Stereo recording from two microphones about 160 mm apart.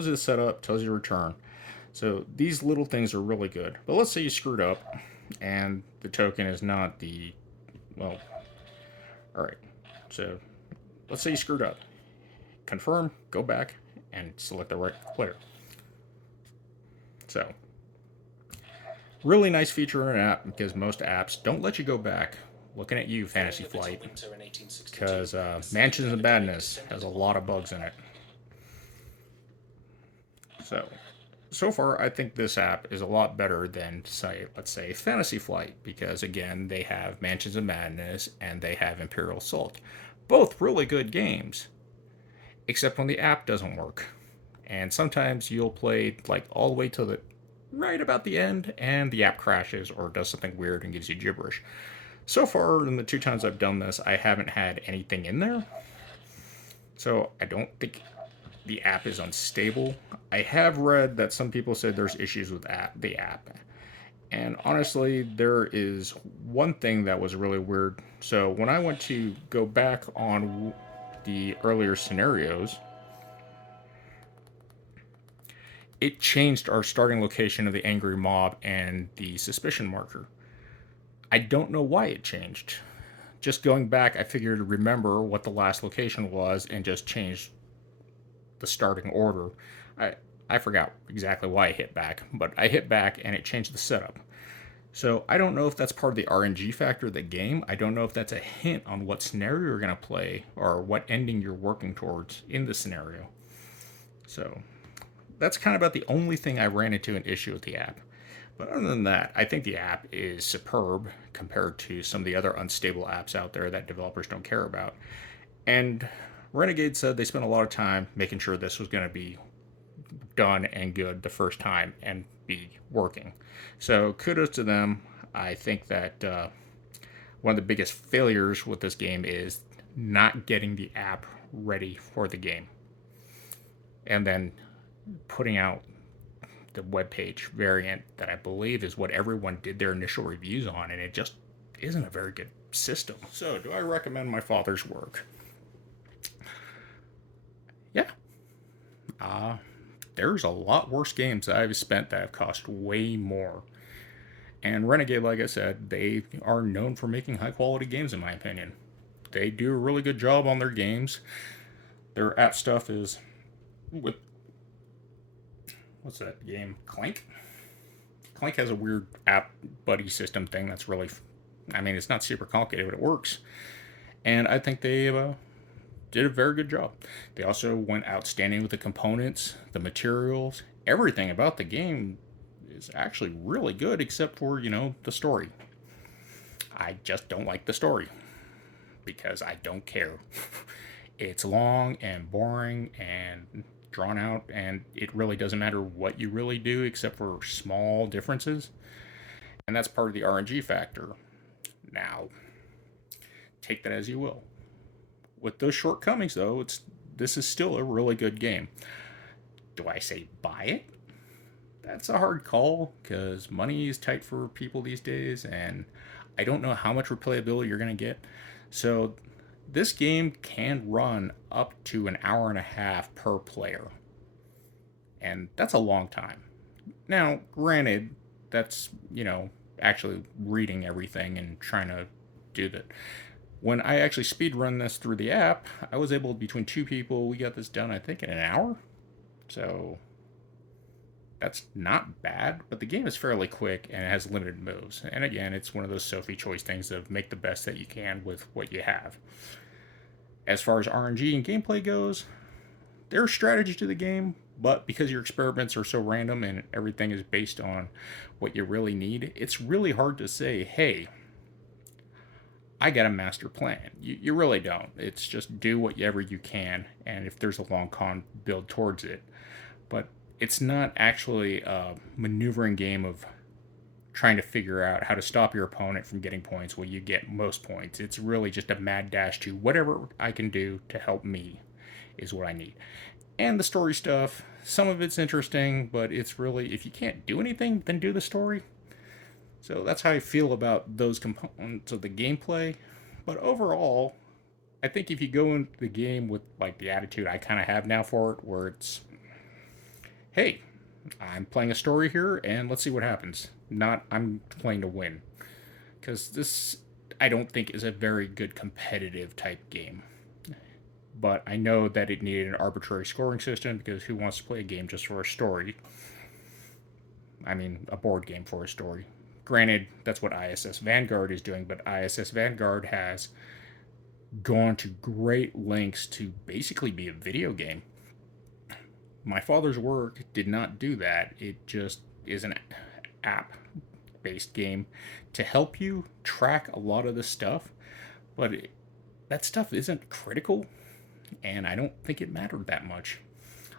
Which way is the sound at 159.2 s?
90° left.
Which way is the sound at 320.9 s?
80° left.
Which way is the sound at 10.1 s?
65° left (ahead or behind).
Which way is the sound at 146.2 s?
90° left.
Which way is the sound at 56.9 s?
70° left (ahead or behind).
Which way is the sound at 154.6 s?
90° left.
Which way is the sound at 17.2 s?
70° left (ahead or behind).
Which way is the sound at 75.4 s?
80° left.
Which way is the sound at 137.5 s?
80° left.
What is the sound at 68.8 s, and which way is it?
Speech, 70° left (ahead or behind).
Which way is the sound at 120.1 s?
75° left (ahead or behind).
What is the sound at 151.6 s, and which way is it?
Speech, 90° left.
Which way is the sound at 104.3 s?
85° left.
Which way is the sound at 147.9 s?
90° left.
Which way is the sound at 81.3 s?
90° left.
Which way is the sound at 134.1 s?
75° left (ahead or behind).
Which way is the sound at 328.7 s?
90° left.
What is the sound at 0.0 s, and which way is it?
Speech, 55° left (ahead or behind).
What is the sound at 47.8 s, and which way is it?
Speech, 90° left.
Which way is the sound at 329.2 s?
90° left.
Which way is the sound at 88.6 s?
90° left.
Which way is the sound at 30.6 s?
75° left (ahead or behind).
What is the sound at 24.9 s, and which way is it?
Speech, 60° left (ahead or behind).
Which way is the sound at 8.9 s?
60° left (ahead or behind).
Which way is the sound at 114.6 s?
80° left.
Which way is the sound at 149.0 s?
90° left.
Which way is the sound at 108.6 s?
90° left.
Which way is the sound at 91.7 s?
70° left (ahead or behind).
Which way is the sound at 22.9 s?
90° left.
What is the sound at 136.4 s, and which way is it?
Speech, 90° left.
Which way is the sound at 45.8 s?
85° left.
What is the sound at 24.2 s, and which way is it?
Speech, centre (ahead or behind).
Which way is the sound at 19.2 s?
65° left (ahead or behind).